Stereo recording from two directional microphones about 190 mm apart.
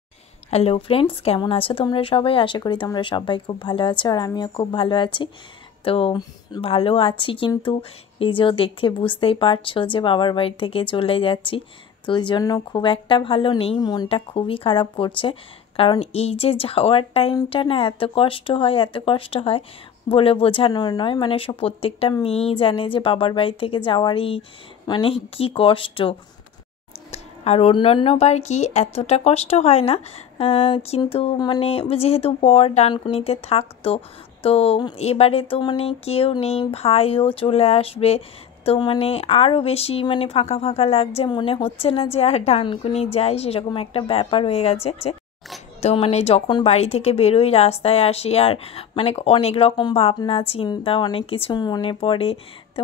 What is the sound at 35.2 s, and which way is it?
Speech, 30° left (ahead or behind).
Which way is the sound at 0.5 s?
30° left (ahead or behind).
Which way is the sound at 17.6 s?
30° left (ahead or behind).